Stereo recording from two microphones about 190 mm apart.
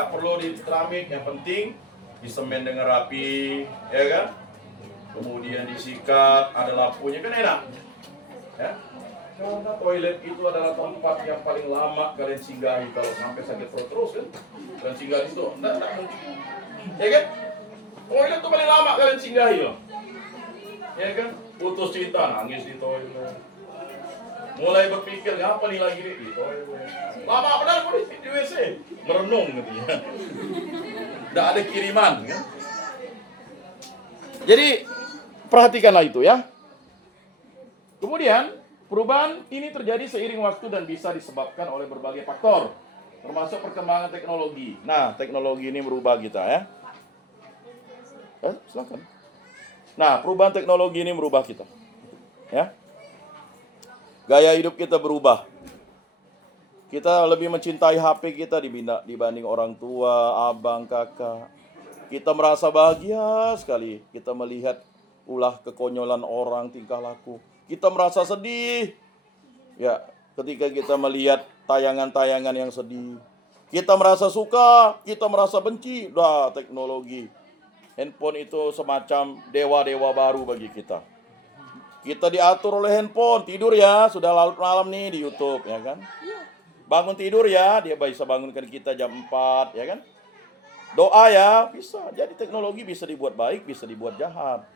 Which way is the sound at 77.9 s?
35° left (ahead or behind).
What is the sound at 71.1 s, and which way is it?
Speech, 20° left (ahead or behind).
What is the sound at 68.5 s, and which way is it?
A man's voice, 25° left (ahead or behind).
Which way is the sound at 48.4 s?
45° left (ahead or behind).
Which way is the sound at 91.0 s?
40° left (ahead or behind).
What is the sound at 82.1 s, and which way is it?
Speech, 25° left (ahead or behind).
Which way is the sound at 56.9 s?
25° left (ahead or behind).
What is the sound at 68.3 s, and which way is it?
A man's voice, 35° left (ahead or behind).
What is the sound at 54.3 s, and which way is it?
A man's voice, 20° left (ahead or behind).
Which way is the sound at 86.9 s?
40° left (ahead or behind).